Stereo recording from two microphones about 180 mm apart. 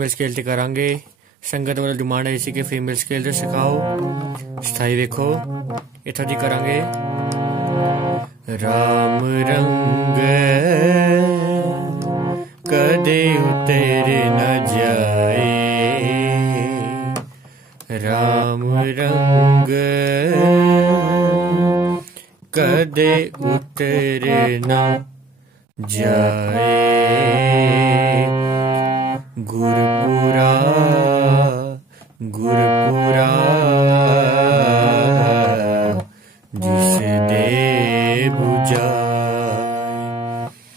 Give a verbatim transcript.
scale ते करांगे संगत वाला डिमांड है इसी के फीमेल स्केल ते सिखाओ स्थाई देखो इतना जी करांगे राम रंग कदे उतेरे न जाए राम रंग कदे उतेरे न जाए गुरपुरा गुरपुरा जिस दे बुझा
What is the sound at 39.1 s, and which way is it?
Mantra, 45° right (ahead or behind).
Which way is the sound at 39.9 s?
30° right (ahead or behind).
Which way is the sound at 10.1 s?
50° right (ahead or behind).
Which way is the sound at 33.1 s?
55° right (ahead or behind).